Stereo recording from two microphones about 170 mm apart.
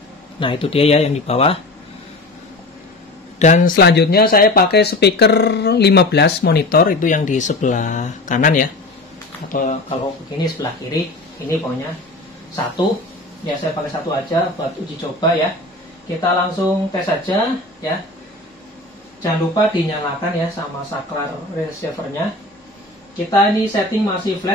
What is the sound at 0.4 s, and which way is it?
Speech, 30° left (ahead or behind).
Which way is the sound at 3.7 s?
75° left (ahead or behind).